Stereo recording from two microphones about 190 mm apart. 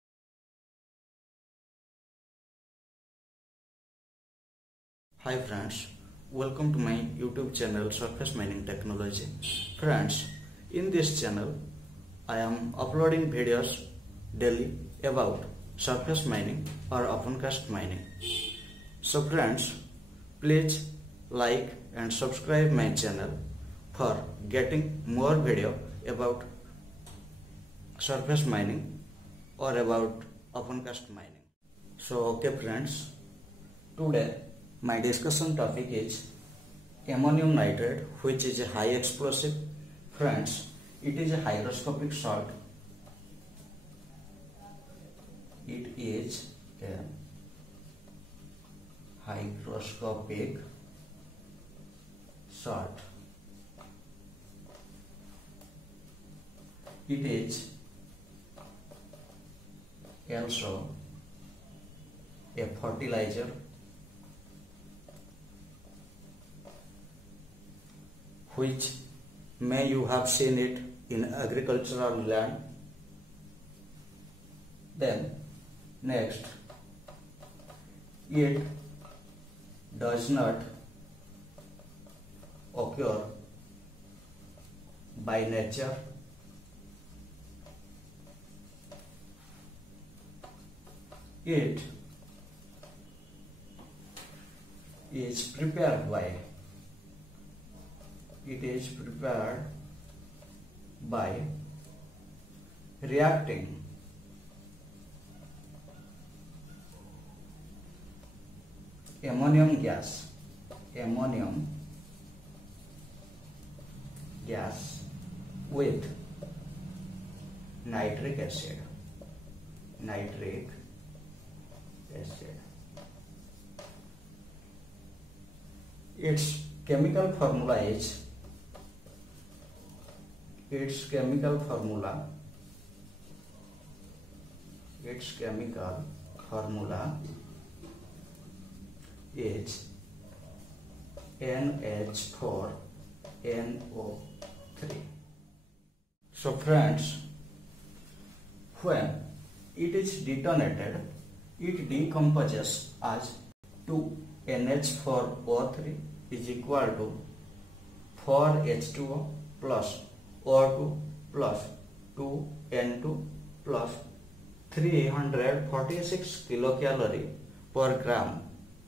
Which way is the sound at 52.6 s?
Centre (ahead or behind).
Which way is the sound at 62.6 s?
Centre (ahead or behind).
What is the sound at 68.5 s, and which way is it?
Speech, 10° right (ahead or behind).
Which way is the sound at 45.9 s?
Centre (ahead or behind).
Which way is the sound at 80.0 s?
Centre (ahead or behind).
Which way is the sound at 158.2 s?
Centre (ahead or behind).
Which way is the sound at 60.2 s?
Centre (ahead or behind).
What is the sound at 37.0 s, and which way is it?
A man's voice, centre (ahead or behind).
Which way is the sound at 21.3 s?
5° right (ahead or behind).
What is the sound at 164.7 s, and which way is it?
A man's voice, centre (ahead or behind).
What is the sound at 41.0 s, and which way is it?
A man's voice, 5° right (ahead or behind).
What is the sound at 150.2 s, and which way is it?
A man's voice, 5° right (ahead or behind).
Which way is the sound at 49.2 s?
Centre (ahead or behind).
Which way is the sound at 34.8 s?
15° right (ahead or behind).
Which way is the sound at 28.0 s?
5° right (ahead or behind).